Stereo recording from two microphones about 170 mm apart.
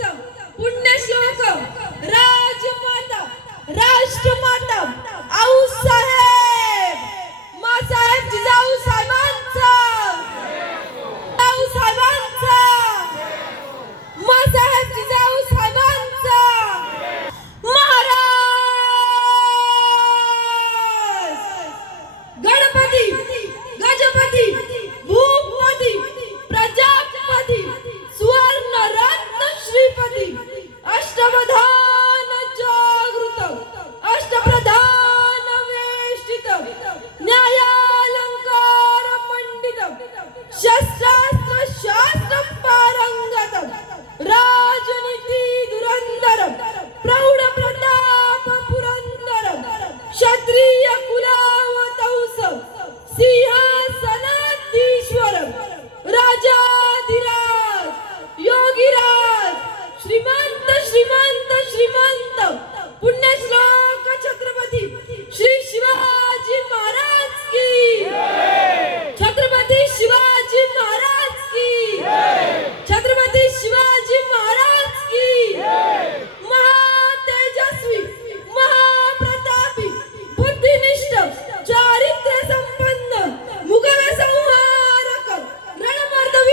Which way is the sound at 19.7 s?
50° left (ahead or behind).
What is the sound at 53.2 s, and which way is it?
Singing, 30° left (ahead or behind).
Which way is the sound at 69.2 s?
30° left (ahead or behind).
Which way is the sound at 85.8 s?
55° left (ahead or behind).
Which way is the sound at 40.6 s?
30° left (ahead or behind).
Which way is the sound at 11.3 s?
30° right (ahead or behind).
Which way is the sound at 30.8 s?
30° left (ahead or behind).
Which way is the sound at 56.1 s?
30° left (ahead or behind).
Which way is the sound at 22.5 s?
60° left (ahead or behind).